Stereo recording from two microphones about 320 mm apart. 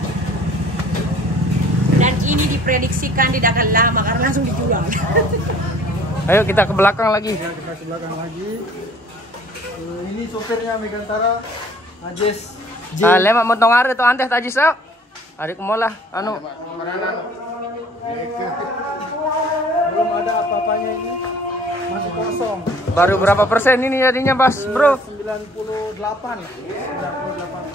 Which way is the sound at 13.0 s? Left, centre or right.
Centre.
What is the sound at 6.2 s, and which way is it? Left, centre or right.
Speech, centre.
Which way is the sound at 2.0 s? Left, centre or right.
Right.